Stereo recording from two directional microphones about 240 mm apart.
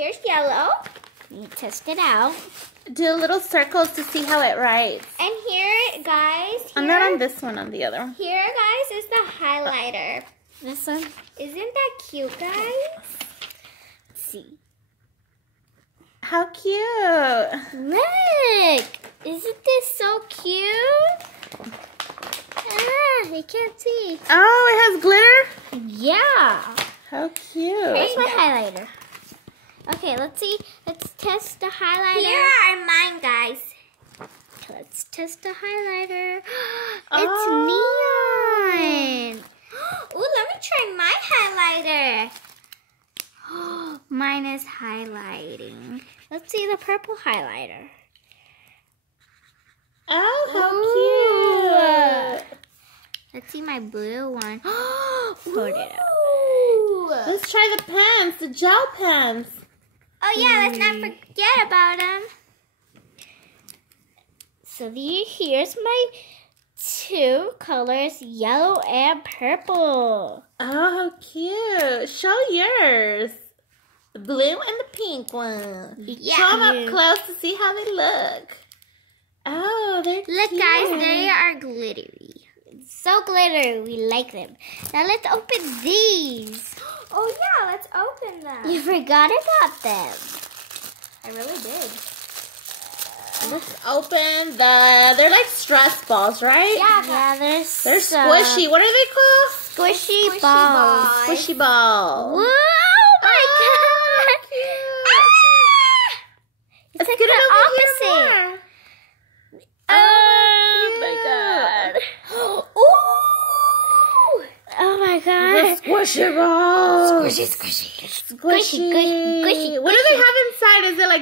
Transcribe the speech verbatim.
Here's yellow. You test it out. Do little circles to see how it writes. And here, guys. Here, I'm not on this one, on the other one. Here, guys, is the highlighter. This one? Isn't that cute, guys? Let's see. How cute. Look. Isn't this so cute? Ah, I can't see. Oh, it has glitter? Yeah. How cute. Here's my highlighter. Okay, let's see. Let's test the highlighter. Here are mine, guys. Let's test the highlighter. It's oh. neon. Ooh, let me try my highlighter. Mine is highlighting. Let's see the purple highlighter. Oh, how Ooh. cute. Let's see my blue one. Hold it up. Let's try the pens, the gel pens. Oh yeah, let's not forget about them. So the, here's my two colors, yellow and purple. Oh, how cute. Show yours. The blue and the pink one. Yeah. Show them up close to see how they look. Oh, they're Look, cute. guys, they are glittery. So glittery. We like them. Now let's open these. Oh, yeah, let's open them. You forgot about them. I really did. Let's open the... They're like stress balls, right? Yeah, yeah they're They're so squishy. What are they called? Squishy, squishy balls. balls. Squishy balls. Whoa, oh my oh, God. Cute. Ah! It's Let's like get the opposite. Oh, my God. Ooh. Oh, my God. The squishy balls. Squishy, squishy. Squishy, squishy, squishy, squishy. What do they have inside? Is it like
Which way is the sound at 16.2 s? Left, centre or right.
Centre.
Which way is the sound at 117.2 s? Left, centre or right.
Right.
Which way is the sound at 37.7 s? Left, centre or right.
Right.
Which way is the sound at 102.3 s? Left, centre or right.
Right.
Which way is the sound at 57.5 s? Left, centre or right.
Left.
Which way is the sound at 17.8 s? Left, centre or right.
Right.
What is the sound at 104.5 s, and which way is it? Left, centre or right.
Baby cry, centre.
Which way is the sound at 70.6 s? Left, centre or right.
Centre.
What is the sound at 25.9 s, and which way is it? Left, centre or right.
A child's voice, right.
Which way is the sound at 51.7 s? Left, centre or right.
Right.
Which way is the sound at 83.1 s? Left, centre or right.
Right.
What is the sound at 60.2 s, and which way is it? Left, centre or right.
A child's voice, right.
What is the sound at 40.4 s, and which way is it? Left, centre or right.
A child's voice, right.